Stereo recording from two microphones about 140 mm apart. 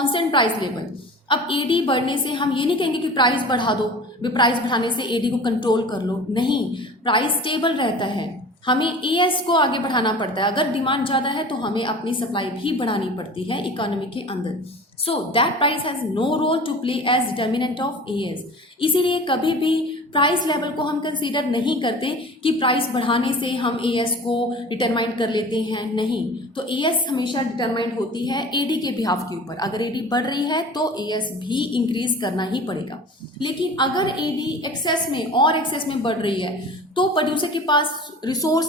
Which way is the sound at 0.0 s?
35° left (ahead or behind).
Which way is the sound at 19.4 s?
35° left (ahead or behind).